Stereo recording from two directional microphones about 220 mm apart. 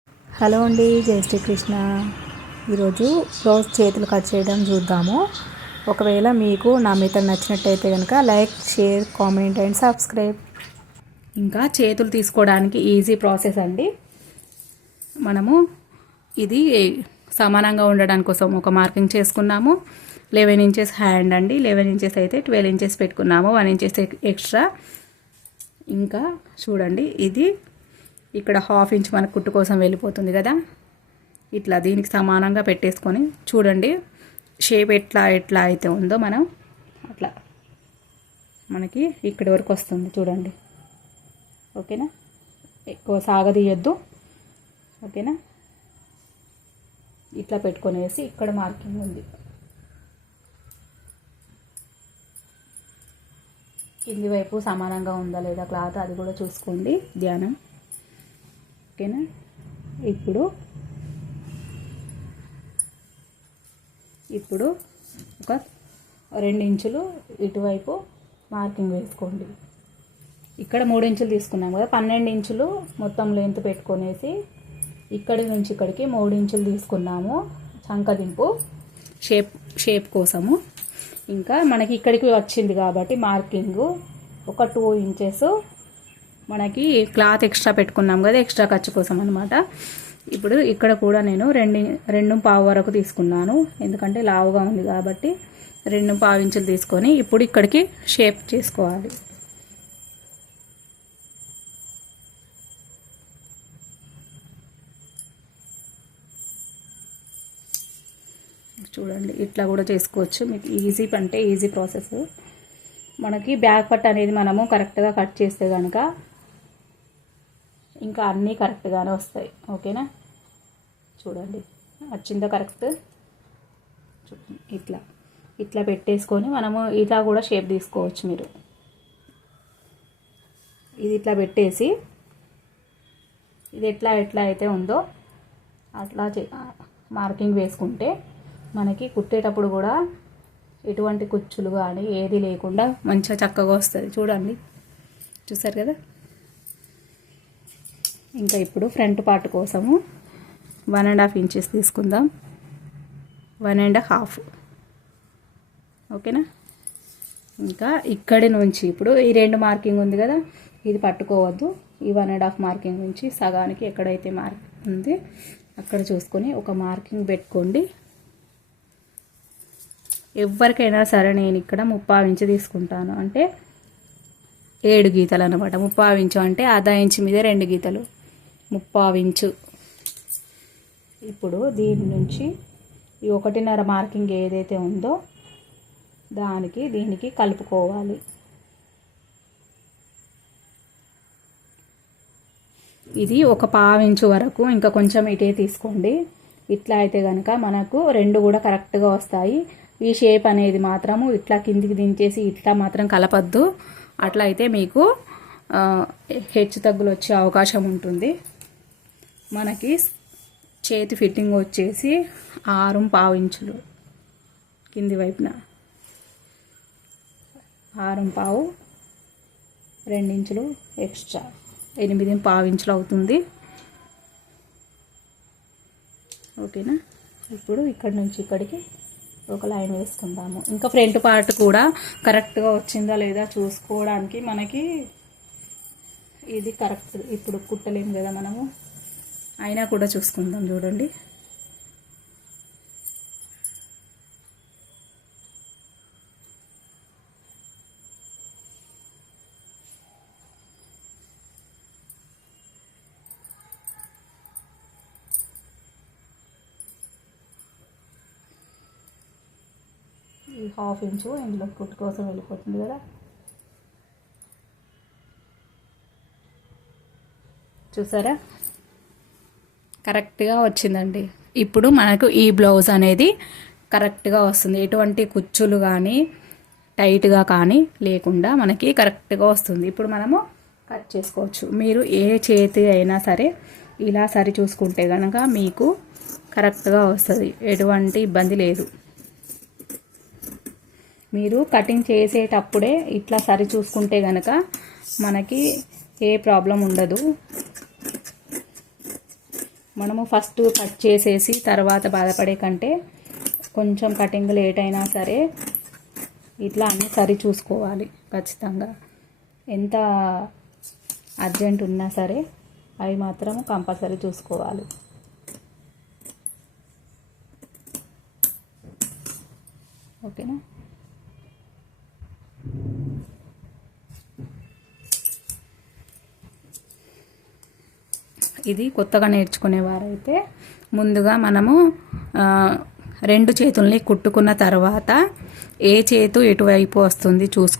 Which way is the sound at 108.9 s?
55° left (ahead or behind).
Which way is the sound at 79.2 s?
50° left (ahead or behind).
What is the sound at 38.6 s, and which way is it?
Speech, 45° left (ahead or behind).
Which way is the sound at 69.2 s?
25° left (ahead or behind).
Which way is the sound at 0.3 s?
10° right (ahead or behind).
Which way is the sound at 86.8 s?
50° left (ahead or behind).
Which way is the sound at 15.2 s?
55° left (ahead or behind).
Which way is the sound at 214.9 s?
50° left (ahead or behind).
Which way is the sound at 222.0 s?
50° left (ahead or behind).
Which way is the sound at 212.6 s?
55° left (ahead or behind).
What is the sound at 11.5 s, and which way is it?
A woman's voice, 50° left (ahead or behind).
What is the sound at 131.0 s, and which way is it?
A woman's voice, 35° left (ahead or behind).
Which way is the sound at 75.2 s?
25° left (ahead or behind).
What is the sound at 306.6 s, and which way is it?
Speech, 35° left (ahead or behind).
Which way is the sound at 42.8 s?
30° left (ahead or behind).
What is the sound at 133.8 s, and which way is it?
Speech, 25° left (ahead or behind).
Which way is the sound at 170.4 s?
50° left (ahead or behind).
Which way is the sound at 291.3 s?
35° left (ahead or behind).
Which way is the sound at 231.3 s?
50° left (ahead or behind).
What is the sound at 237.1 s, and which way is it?
Speech, 20° left (ahead or behind).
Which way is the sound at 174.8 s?
50° left (ahead or behind).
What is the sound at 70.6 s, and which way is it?
A woman's voice, 40° left (ahead or behind).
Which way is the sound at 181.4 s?
30° left (ahead or behind).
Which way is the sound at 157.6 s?
50° left (ahead or behind).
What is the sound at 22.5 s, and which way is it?
Speech, 50° left (ahead or behind).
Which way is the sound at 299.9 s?
30° left (ahead or behind).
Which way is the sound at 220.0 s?
35° left (ahead or behind).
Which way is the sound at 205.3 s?
55° left (ahead or behind).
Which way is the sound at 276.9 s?
50° left (ahead or behind).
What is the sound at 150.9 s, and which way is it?
Speech, 50° left (ahead or behind).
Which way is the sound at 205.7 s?
55° left (ahead or behind).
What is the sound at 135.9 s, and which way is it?
A woman's voice, 20° left (ahead or behind).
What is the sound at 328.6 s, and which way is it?
Speech, 40° left (ahead or behind).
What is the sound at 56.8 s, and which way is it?
A woman's voice, 55° left (ahead or behind).